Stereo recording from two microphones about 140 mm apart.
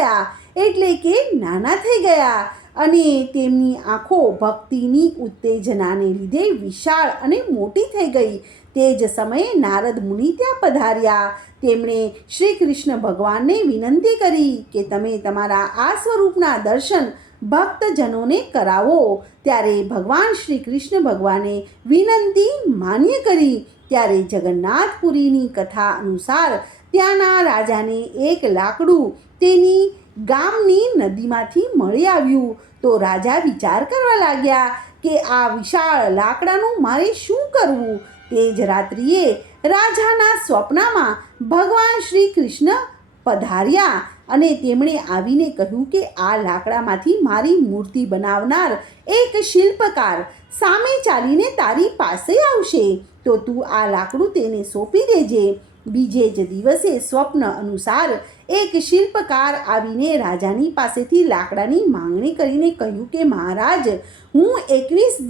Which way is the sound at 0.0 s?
30° right (ahead or behind).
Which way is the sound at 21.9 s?
35° right (ahead or behind).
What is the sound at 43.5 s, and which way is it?
A woman's voice, 35° right (ahead or behind).